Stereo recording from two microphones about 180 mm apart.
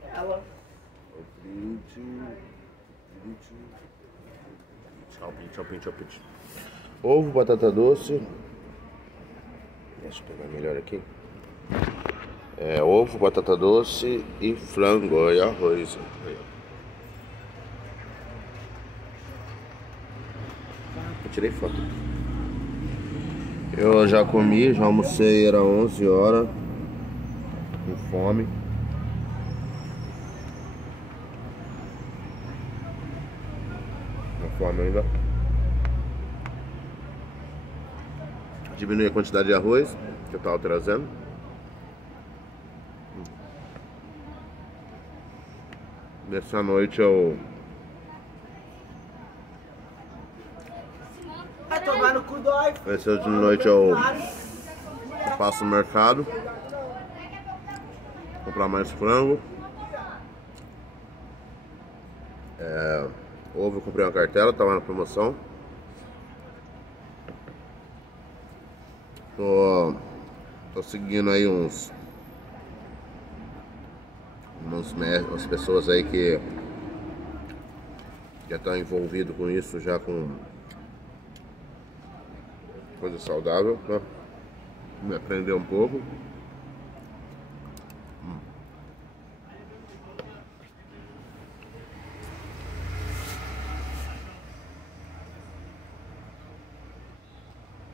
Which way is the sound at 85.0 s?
20° right (ahead or behind).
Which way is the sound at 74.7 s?
20° right (ahead or behind).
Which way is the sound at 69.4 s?
20° right (ahead or behind).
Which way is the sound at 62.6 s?
15° right (ahead or behind).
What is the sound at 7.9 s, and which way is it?
A man's voice, 50° right (ahead or behind).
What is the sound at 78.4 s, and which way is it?
Speech, 20° right (ahead or behind).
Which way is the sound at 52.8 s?
5° right (ahead or behind).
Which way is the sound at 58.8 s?
15° right (ahead or behind).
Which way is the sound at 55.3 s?
15° right (ahead or behind).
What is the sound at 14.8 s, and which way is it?
Speech, 5° right (ahead or behind).